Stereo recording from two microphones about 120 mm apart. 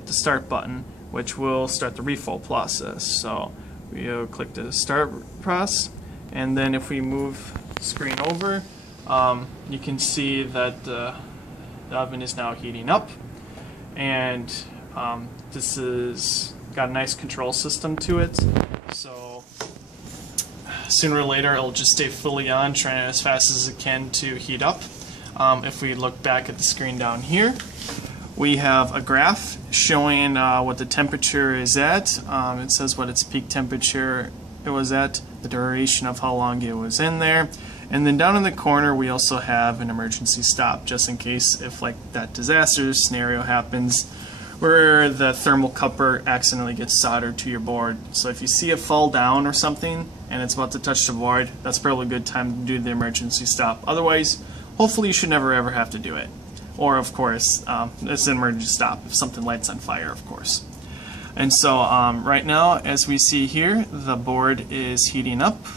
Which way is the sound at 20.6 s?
50° right (ahead or behind).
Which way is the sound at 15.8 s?
5° right (ahead or behind).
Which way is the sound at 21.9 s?
45° right (ahead or behind).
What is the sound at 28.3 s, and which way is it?
Speech, 40° right (ahead or behind).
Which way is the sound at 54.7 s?
45° right (ahead or behind).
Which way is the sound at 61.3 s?
30° right (ahead or behind).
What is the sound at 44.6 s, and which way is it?
Speech, 35° right (ahead or behind).